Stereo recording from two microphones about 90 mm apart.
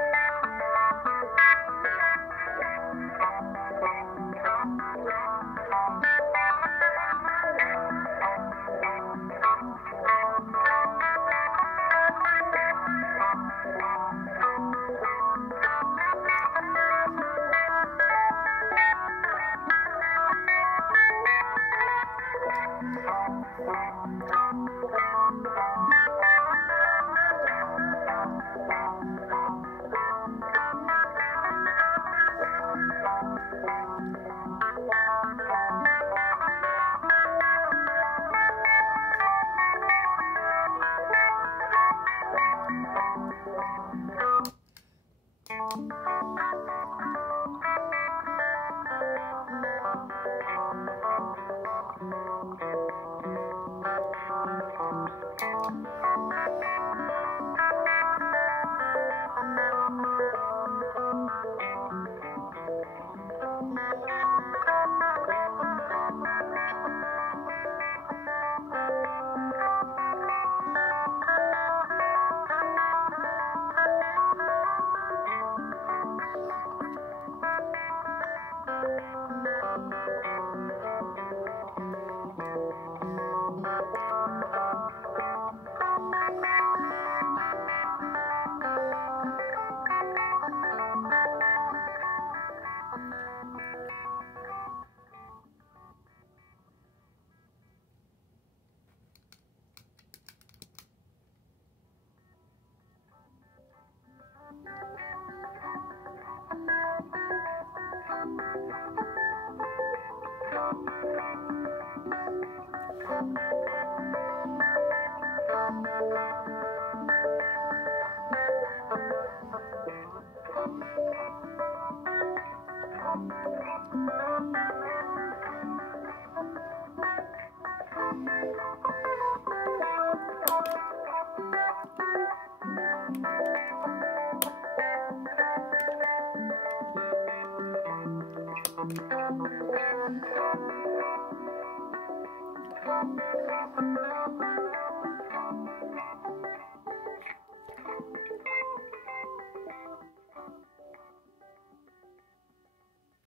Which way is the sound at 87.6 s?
40° right (ahead or behind).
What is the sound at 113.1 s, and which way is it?
Music, 40° right (ahead or behind).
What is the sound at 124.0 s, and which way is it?
Music, 45° right (ahead or behind).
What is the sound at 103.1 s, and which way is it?
Music, 55° right (ahead or behind).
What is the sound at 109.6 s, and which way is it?
Music, 55° right (ahead or behind).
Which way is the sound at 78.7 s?
30° right (ahead or behind).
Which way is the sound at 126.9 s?
40° right (ahead or behind).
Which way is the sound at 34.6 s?
25° right (ahead or behind).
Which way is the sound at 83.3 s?
30° right (ahead or behind).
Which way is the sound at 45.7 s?
25° right (ahead or behind).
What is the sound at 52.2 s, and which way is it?
Music, 30° right (ahead or behind).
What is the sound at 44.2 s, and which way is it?
Music, 25° right (ahead or behind).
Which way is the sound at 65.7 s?
30° right (ahead or behind).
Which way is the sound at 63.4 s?
30° right (ahead or behind).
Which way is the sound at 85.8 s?
35° right (ahead or behind).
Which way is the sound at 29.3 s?
30° right (ahead or behind).